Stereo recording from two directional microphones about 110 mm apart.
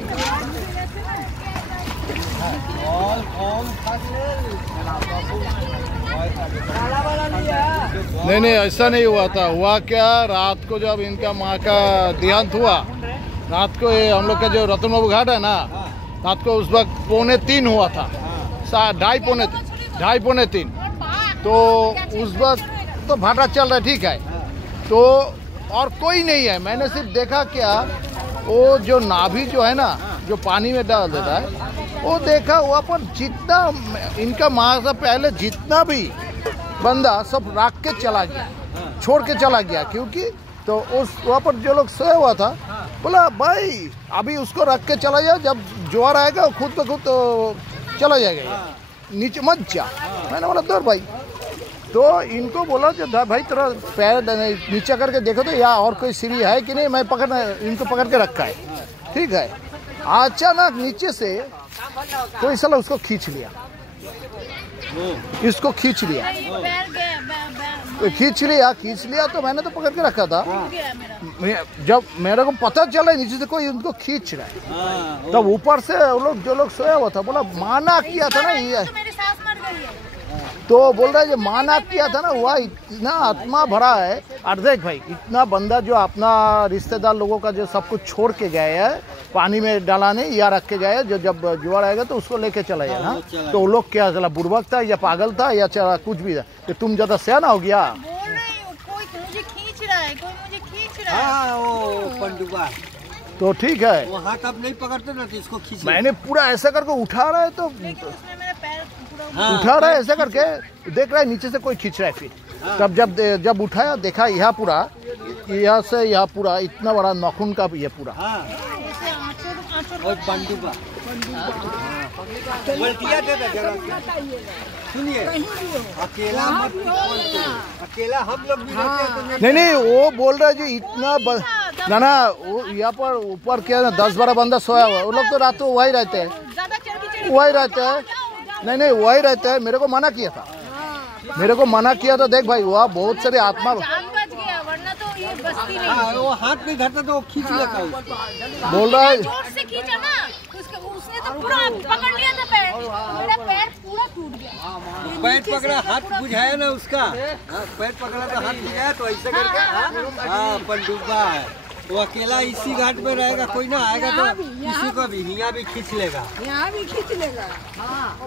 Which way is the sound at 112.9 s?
25° right (ahead or behind).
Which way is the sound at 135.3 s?
25° right (ahead or behind).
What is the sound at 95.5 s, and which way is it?
Speech, 35° right (ahead or behind).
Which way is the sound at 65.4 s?
30° right (ahead or behind).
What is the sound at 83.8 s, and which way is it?
Speech, 35° right (ahead or behind).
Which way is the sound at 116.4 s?
30° right (ahead or behind).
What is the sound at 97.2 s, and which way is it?
Speech, 35° right (ahead or behind).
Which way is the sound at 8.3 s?
Centre (ahead or behind).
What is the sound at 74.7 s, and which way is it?
Speech, 60° right (ahead or behind).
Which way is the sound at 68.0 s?
35° right (ahead or behind).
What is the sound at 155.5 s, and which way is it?
Speech, 45° right (ahead or behind).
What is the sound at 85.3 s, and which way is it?
Speech, 30° left (ahead or behind).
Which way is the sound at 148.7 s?
5° left (ahead or behind).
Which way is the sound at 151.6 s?
5° left (ahead or behind).